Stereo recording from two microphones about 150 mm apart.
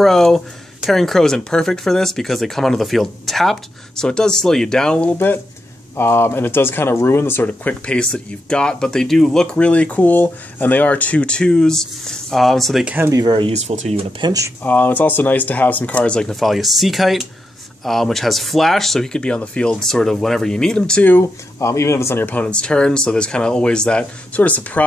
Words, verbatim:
Crow. Carrying Crow isn't perfect for this because they come onto the field tapped, so it does slow you down a little bit, um, and it does kind of ruin the sort of quick pace that you've got, but they do look really cool, and they are two twos, um, so they can be very useful to you in a pinch. Um, it's also nice to have some cards like Nephalia Seakite, um, which has Flash, so he could be on the field sort of whenever you need him to, um, even if it's on your opponent's turn, so there's kind of always that sort of surprise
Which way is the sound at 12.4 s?
Centre (ahead or behind).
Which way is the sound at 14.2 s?
25° right (ahead or behind).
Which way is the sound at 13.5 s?
45° right (ahead or behind).